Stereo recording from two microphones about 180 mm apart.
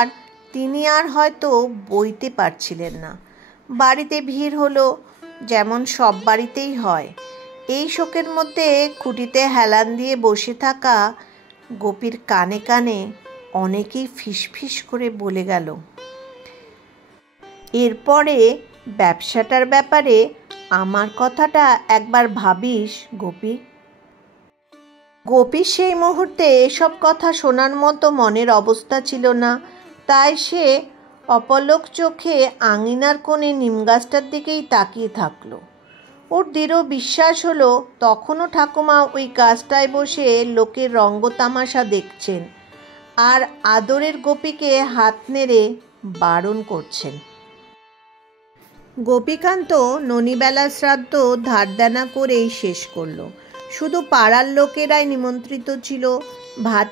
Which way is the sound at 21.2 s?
25° right (ahead or behind).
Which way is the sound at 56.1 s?
Centre (ahead or behind).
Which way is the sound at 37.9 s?
25° right (ahead or behind).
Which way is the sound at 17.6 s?
20° right (ahead or behind).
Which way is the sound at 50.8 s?
20° right (ahead or behind).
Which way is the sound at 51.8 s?
20° right (ahead or behind).